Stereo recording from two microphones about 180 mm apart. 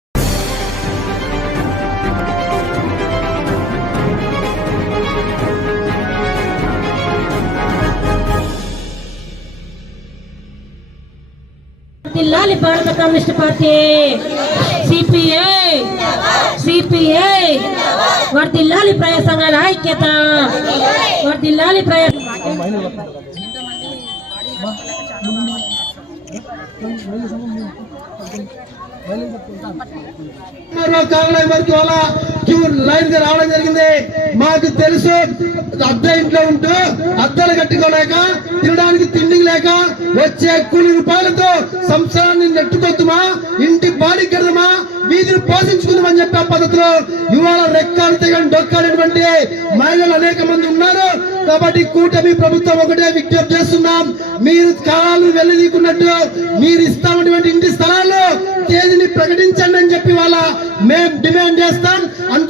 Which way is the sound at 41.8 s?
60° right (ahead or behind).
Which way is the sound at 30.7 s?
60° right (ahead or behind).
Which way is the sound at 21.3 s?
5° right (ahead or behind).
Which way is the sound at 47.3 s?
60° right (ahead or behind).